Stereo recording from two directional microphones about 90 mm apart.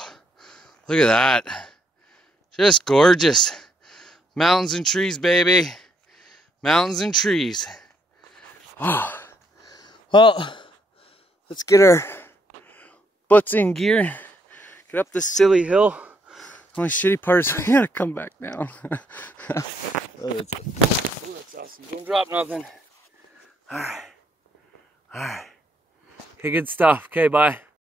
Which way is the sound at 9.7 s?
50° left (ahead or behind).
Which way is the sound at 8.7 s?
20° left (ahead or behind).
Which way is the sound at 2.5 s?
5° left (ahead or behind).